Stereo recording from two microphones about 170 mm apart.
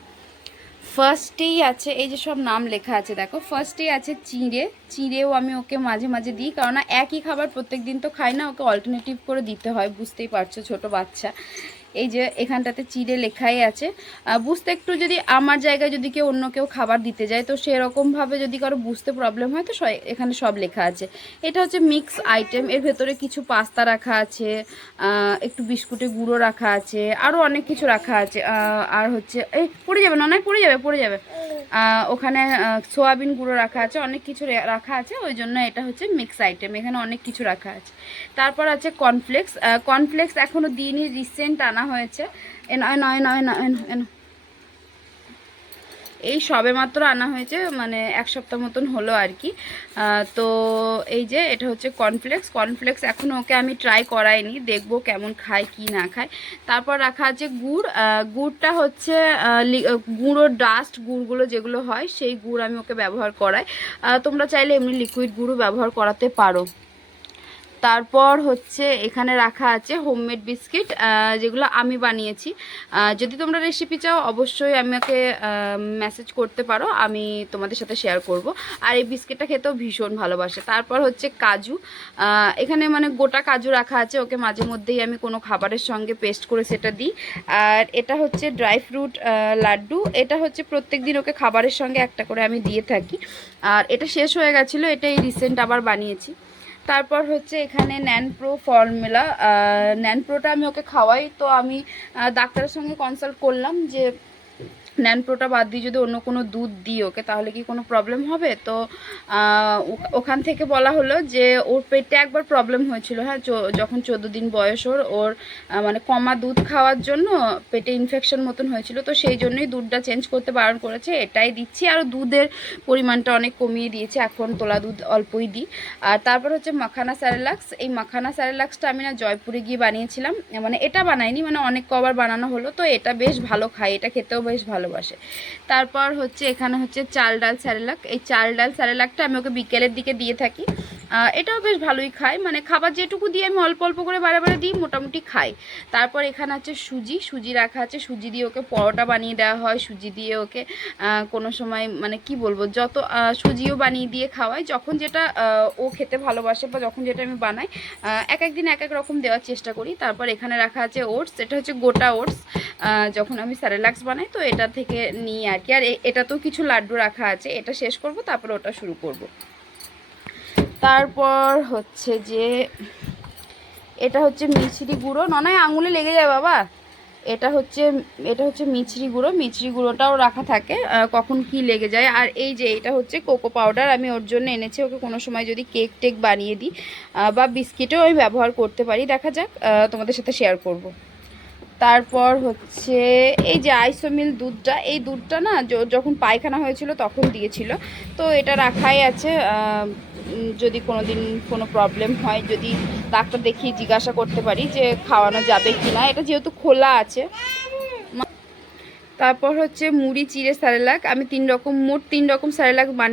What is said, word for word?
ফার্স্টেই আছে এই যে সব নাম লেখা আছে দেখো, ফার্স্টেই আছে চিঁড়ে, চিঁড়েও আমি ওকে মাঝে মাঝে দিই, কারণ একই খাবার প্রত্যেক দিন তো খাই না, ওকে অল্টারনেটিভ করে দিতে হয়, বুঝতেই পারছো ছোট বাচ্চা। এই যে এখানটাতে চিড়ে লেখাই আছে, বুঝতে একটু যদি আমার জায়গায় যদি কেউ অন্য কেউ খাবার দিতে যায় তো সেরকমভাবে যদি কারো বুঝতে প্রবলেম হয় তো এখানে সব লেখা আছে। এটা হচ্ছে মিক্স আইটেম, এর ভেতরে কিছু পাস্তা রাখা আছে, একটু বিস্কুটের গুঁড়ো রাখা আছে, আরও অনেক কিছু রাখা আছে। আর হচ্ছে এই পড়ে যাবে না, নয় পড়ে যাবে পড়ে যাবে ওখানে সোয়াবিন গুঁড়ো রাখা আছে, অনেক কিছু রাখা আছে, ওই জন্য এটা হচ্ছে মিক্স আইটেম, এখানে অনেক কিছু রাখা আছে। তারপর আছে কর্নফ্লেক্স, কর্নফ্লেক্স এখনও দিনই রিসেন্ট আনা হয়েছে, এই সবে মাত্র আনা হয়েছে, মানে এক সপ্তাহ মতন হলো আর কি। তো এই যে এটা হচ্ছে কর্নফ্লেক্স, কর্নফ্লেক্স এখনও ওকে আমি ট্রাই করাইনি, দেখবো কেমন খায় কি না খায়। তারপর রাখা আছে গুড়, গুড়টা হচ্ছে গুঁড়োর ডাস্ট গুড়গুলো যেগুলো হয় সেই গুড় আমি ওকে ব্যবহার করাই, তোমরা চাইলে এমনি লিকুইড গুঁড়ো ব্যবহার করাতে পারো। তারপর হচ্ছে এখানে রাখা আছে হোমমেড বিস্কিট, যেগুলো আমি বানিয়েছি, যদি তোমরা রেসিপি চাও অবশ্যই আমাকে মেসেজ করতে পারো, আমি তোমাদের সাথে শেয়ার করব। আর এই বিস্কিটটা খেতেও ভীষণ ভালোবাসে। তারপর হচ্ছে কাজু, এখানে মানে গোটা কাজু রাখা আছে, ওকে মাঝে মধ্যেই আমি কোনো খাবারের সঙ্গে পেস্ট করে সেটা দিই। আর এটা হচ্ছে ড্রাই ফ্রুট লাড্ডু, এটা হচ্ছে প্রত্যেক দিন ওকে খাবারের সঙ্গে একটা করে আমি দিয়ে থাকি, আর এটা শেষ হয়ে গেছিলো, এটা এই রিসেন্ট আবার বানিয়েছি। তারপর হচ্ছে এখানে ন্যানপ্রো ফর্মুলা, ন্যানপ্রোটা আমি ওকে খাওয়াই, তো আমি ডাক্তারের সঙ্গে কনসাল্ট করলাম যে ন্যানপ্রোটা বাদ দিয়ে যদি অন্য কোনো দুধ দিই ওকে তাহলে কি কোনো প্রবলেম হবে। তো ওখান থেকে বলা হলো যে ওর পেটে একবার প্রবলেম হয়েছিল, হ্যাঁ যখন চোদ্দো দিন বয়স ওর ওর মানে কমা দুধ খাওয়ার জন্য পেটে ইনফেকশন মতন হয়েছিল, তো সেই জন্যই দুধটা চেঞ্জ করতে বারণ করেছে, এটাই দিচ্ছি। আর দুধের পরিমাণটা অনেক কমিয়ে দিয়েছে, এখন তোলা দুধ অল্পই দিই। আর তারপর হচ্ছে মাখানা স্যারেলাক্স, এই মাখানা স্যারেলাক্সটা আমি না জয়পুরে গিয়ে বানিয়েছিলাম, মানে এটা বানাইনি, মানে অনেক কবার বানানো হলো, তো এটা বেশ ভালো খায়, এটা খেতেও বেশ ভালোবাসে। তারপর হচ্ছে এখানে হচ্ছে চাল ডাল স্যারেলাক, এই চাল ডাল স্যারেলাকটা আমি ওকে বিকেলের দিকে দিয়ে থাকি, এটাও বেশ ভালোই খায়, মানে খাবার যেটুকু দিয়ে আমি অল্প অল্প করে বারে বারে দিই মোটামুটি খাই। তারপর এখানে আছে সুজি, সুজি রাখা আছে, সুজি দিয়ে ওকে পরোটা বানিয়ে দেওয়া হয়, সুজি দিয়ে ওকে কোনো সময় মানে কি বলবো যত সুজিও বানিয়ে দিয়ে খাওয়াই, যখন যেটা ও খেতে ভালোবাসে বা যখন যেটা আমি বানাই এক এক দিন এক এক রকম দেওয়ার চেষ্টা করি। তারপর এখানে রাখা আছে ওটস, এটা হচ্ছে গোটা ওটস, যখন আমি স্যারেলাক্স বানাই তো এটা থেকে নিই আর কি। আর এটাতেও কিছু লাড্ডু রাখা আছে, এটা শেষ করব তারপর ওটা শুরু করব। তারপর হচ্ছে যে এটা হচ্ছে মিছরি গুঁড়ো, নয় আঙুলে লেগে যায় বাবা, এটা হচ্ছে এটা হচ্ছে মিছরি গুঁড়ো, মিছরি গুঁড়োটাও রাখা থাকে, কখন কি লেগে যায়। আর এই যে এটা হচ্ছে কোকো পাউডার, আমি ওর জন্য এনেছি, ওকে কোনো সময় যদি কেক টেক বানিয়ে দিই বা বিস্কিটও আমি ব্যবহার করতে পারি, দেখা যাক তোমাদের সাথে শেয়ার করব। তারপর হচ্ছে এই যে আইসোমিল দুধটা, এই দুধটা না যখন পায়খানা হয়েছিল তখন দিয়েছিল, তো এটা রাখাই আছে, যদি কোনো দিন কোনো প্রবলেম হয় যদি ডাক্তার দেখিয়ে জিজ্ঞাসা করতে পারি যে খাওয়ানো যাবে কি না, এটা যেহেতু খোলা আছে। তারপর হচ্ছে মুড়ি চিড়ে স্যারেলাক, আমি তিন রকম মোট তিন রকম স্যারেলাক বানিয়ে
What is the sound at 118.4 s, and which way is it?
A woman's voice, 5° left (ahead or behind).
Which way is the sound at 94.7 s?
Centre (ahead or behind).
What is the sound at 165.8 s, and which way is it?
A woman's voice, centre (ahead or behind).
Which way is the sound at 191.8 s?
5° left (ahead or behind).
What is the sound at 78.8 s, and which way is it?
Speech, 5° left (ahead or behind).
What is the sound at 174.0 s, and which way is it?
A woman's voice, centre (ahead or behind).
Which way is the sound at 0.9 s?
5° right (ahead or behind).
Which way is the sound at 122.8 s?
Centre (ahead or behind).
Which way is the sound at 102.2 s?
10° left (ahead or behind).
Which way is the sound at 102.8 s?
25° left (ahead or behind).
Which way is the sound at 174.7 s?
15° left (ahead or behind).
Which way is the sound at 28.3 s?
15° left (ahead or behind).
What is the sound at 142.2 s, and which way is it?
A woman's voice, 5° left (ahead or behind).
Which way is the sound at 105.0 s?
5° left (ahead or behind).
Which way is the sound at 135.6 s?
Centre (ahead or behind).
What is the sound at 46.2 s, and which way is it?
Speech, 10° left (ahead or behind).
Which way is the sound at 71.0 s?
5° left (ahead or behind).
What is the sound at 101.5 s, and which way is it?
A woman's voice, 30° left (ahead or behind).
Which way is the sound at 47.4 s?
5° left (ahead or behind).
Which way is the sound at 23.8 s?
5° left (ahead or behind).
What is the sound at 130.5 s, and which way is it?
A woman's voice, 15° left (ahead or behind).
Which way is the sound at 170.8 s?
5° right (ahead or behind).